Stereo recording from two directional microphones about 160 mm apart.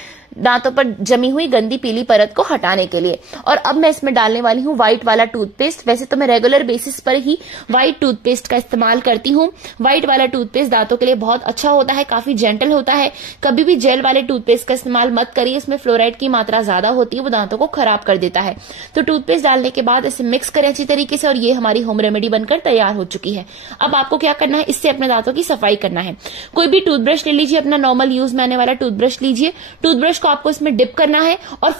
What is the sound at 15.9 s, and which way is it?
A woman's voice, 45° right (ahead or behind).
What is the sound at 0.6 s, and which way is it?
A woman's voice, 5° right (ahead or behind).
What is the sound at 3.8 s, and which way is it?
A woman's voice, 25° right (ahead or behind).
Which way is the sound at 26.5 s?
40° right (ahead or behind).